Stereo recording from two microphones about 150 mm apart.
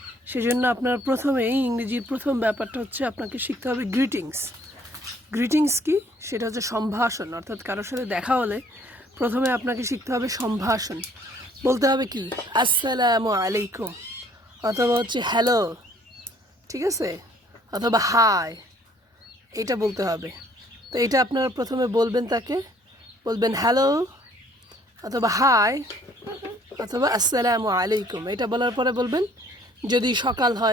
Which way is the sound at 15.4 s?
25° right (ahead or behind).